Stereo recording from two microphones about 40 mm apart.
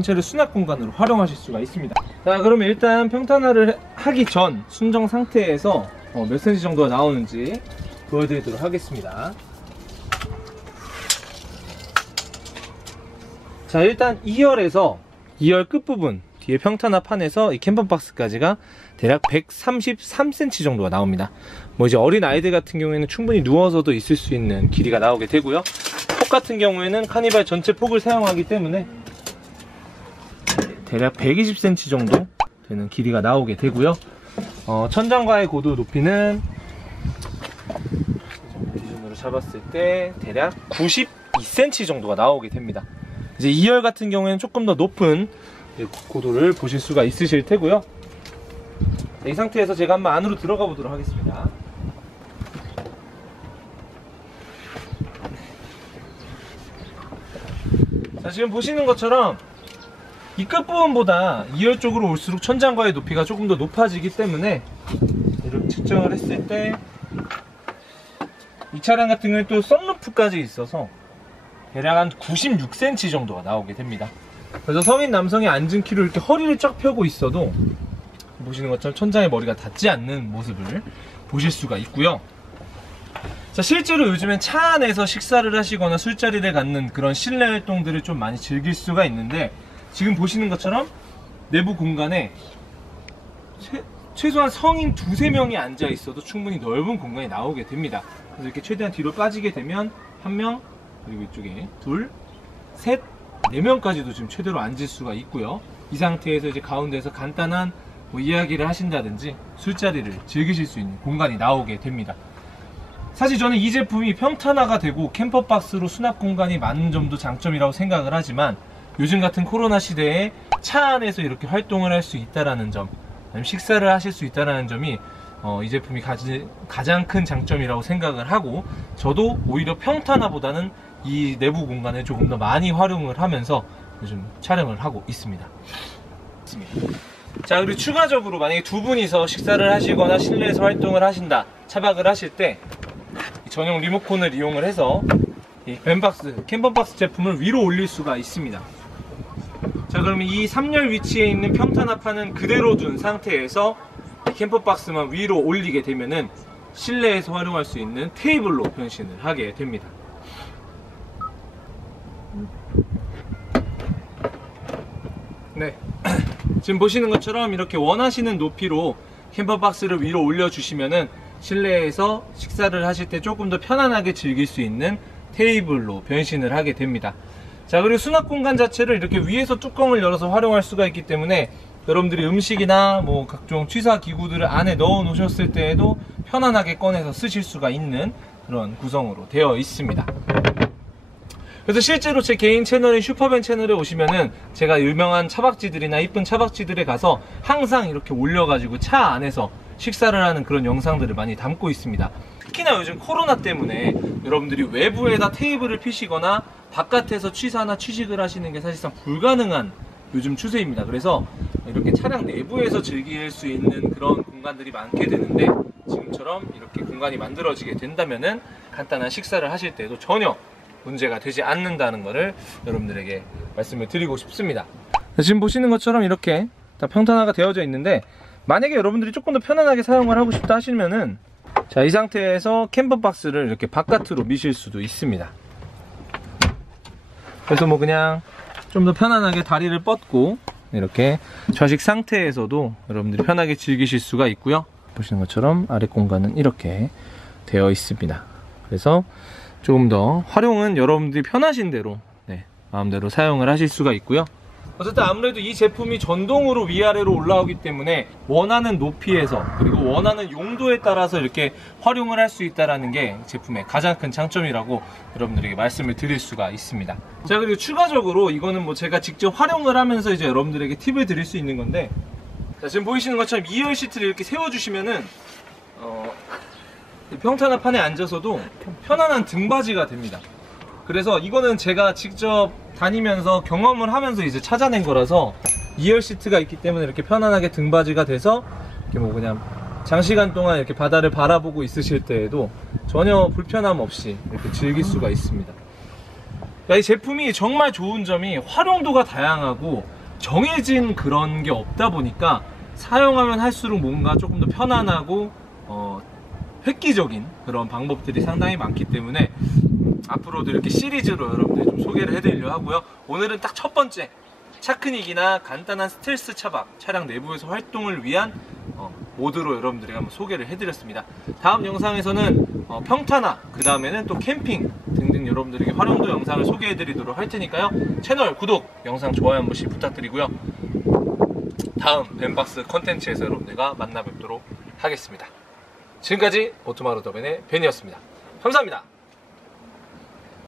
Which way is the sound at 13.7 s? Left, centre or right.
Centre.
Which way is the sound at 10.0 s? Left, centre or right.
Centre.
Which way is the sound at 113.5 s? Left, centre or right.
Centre.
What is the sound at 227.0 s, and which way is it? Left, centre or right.
Speech, centre.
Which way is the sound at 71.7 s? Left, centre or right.
Centre.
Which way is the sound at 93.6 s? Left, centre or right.
Centre.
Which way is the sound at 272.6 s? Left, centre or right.
Centre.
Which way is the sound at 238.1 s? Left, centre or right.
Centre.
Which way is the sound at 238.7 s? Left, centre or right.
Right.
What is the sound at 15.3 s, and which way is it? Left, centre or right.
Speech, centre.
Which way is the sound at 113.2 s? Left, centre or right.
Centre.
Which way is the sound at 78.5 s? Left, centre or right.
Centre.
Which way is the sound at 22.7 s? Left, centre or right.
Centre.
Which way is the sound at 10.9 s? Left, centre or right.
Centre.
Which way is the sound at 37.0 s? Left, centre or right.
Centre.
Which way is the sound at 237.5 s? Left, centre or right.
Centre.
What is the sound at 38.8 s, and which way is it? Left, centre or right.
Speech, centre.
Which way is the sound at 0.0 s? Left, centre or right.
Centre.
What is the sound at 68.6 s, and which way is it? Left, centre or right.
Speech, centre.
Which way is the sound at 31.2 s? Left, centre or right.
Right.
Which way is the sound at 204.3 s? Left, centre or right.
Centre.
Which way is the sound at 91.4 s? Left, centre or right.
Centre.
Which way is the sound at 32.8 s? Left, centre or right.
Right.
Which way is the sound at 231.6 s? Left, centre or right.
Right.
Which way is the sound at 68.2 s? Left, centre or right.
Centre.